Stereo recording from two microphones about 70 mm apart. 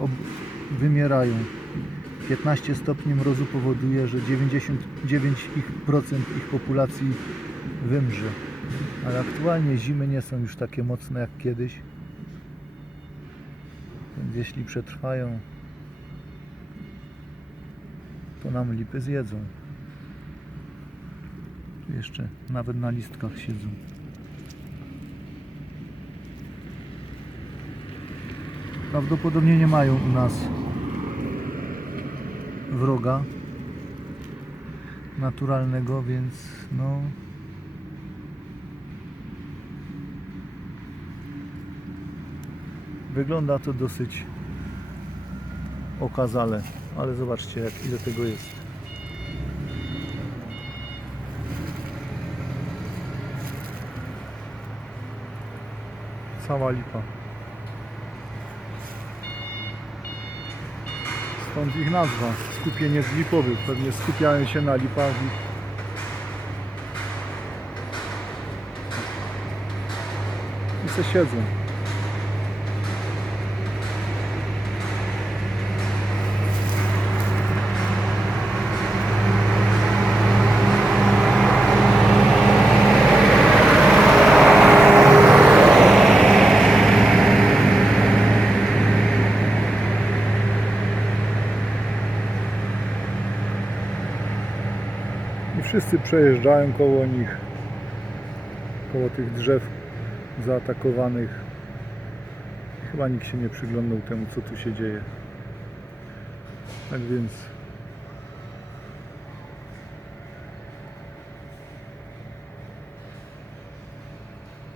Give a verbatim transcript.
wymierają. piętnaście stopni mrozu powoduje, że dziewięćdziesiąt dziewięć procent ich populacji wymrze. Ale aktualnie zimy nie są już takie mocne jak kiedyś. Więc jeśli przetrwają, to nam lipy zjedzą. Tu jeszcze nawet na listkach siedzą. Prawdopodobnie nie mają u nas wroga naturalnego, więc no wygląda to dosyć okazale, ale zobaczcie, jak ile tego jest. Cała lipa. Stąd ich nazwa, skupienie z lipowych. Pewnie skupiają się na lipach. I se siedzą. I wszyscy przejeżdżają koło nich, koło tych drzew zaatakowanych. Chyba nikt się nie przyglądał temu, co tu się dzieje. Tak więc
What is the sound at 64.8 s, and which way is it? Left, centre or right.
Speech, centre.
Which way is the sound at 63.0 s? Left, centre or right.
Centre.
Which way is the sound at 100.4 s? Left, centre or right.
Centre.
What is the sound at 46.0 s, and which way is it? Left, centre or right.
Speech, left.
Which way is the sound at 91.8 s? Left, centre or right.
Centre.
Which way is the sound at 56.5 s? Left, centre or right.
Centre.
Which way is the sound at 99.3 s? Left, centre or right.
Left.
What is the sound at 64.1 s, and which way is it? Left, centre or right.
Speech, centre.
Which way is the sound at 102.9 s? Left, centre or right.
Left.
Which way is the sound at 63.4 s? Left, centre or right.
Left.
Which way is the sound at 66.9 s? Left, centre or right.
Centre.